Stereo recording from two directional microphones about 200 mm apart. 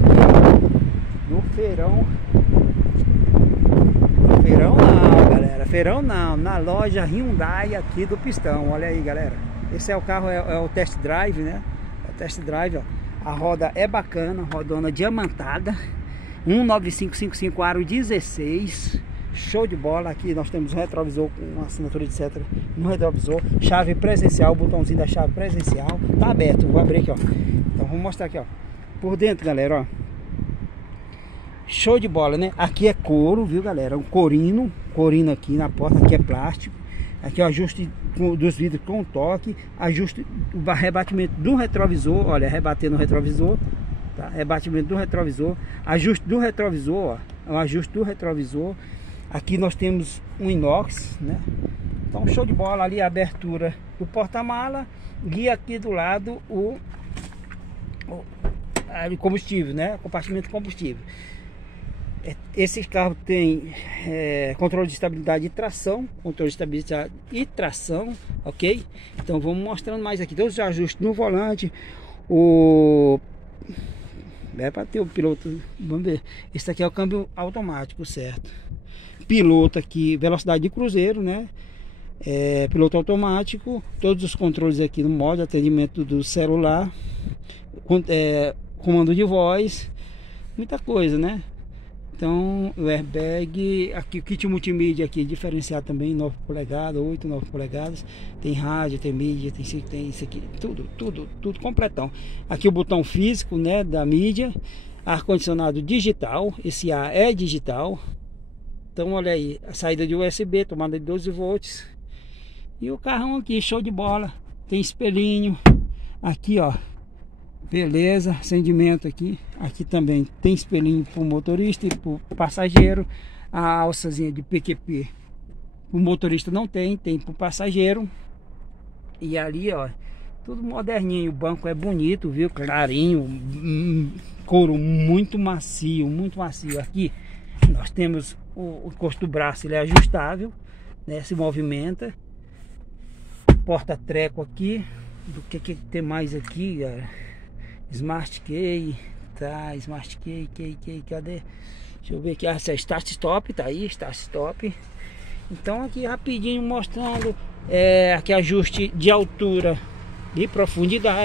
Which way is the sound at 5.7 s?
10° left (ahead or behind).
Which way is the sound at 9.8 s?
20° left (ahead or behind).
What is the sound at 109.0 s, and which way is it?
Speech, 30° left (ahead or behind).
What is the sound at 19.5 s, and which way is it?
Speech, 15° left (ahead or behind).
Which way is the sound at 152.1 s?
35° left (ahead or behind).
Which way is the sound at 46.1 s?
15° left (ahead or behind).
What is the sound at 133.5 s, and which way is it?
Speech, 40° left (ahead or behind).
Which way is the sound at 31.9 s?
20° left (ahead or behind).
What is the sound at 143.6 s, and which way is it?
Speech, 15° left (ahead or behind).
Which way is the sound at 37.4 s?
10° left (ahead or behind).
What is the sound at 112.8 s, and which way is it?
Speech, 30° left (ahead or behind).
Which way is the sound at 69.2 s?
30° left (ahead or behind).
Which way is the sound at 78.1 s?
35° left (ahead or behind).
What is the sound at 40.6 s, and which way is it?
Speech, 15° left (ahead or behind).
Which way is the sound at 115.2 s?
40° left (ahead or behind).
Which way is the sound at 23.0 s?
10° left (ahead or behind).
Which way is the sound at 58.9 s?
20° left (ahead or behind).